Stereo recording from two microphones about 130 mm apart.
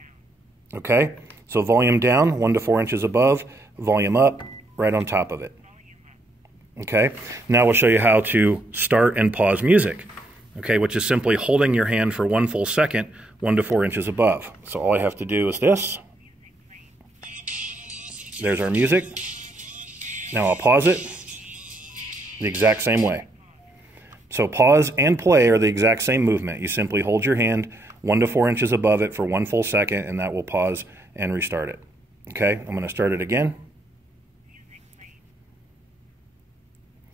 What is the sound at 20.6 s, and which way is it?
Speech, 15° right (ahead or behind).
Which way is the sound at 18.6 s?
10° right (ahead or behind).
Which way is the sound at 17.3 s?
75° right (ahead or behind).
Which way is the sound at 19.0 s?
70° right (ahead or behind).